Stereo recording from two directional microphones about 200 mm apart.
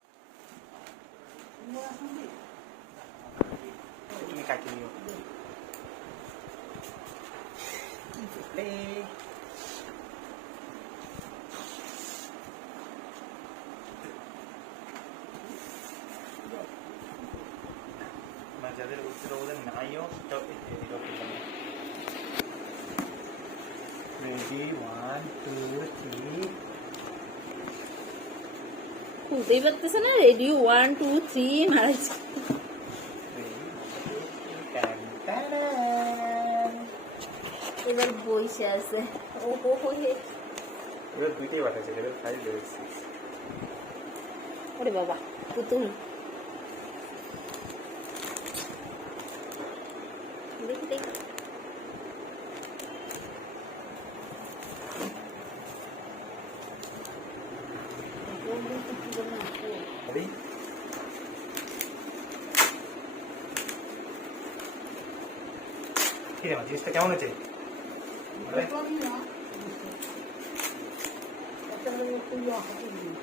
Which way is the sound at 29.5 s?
30° right (ahead or behind).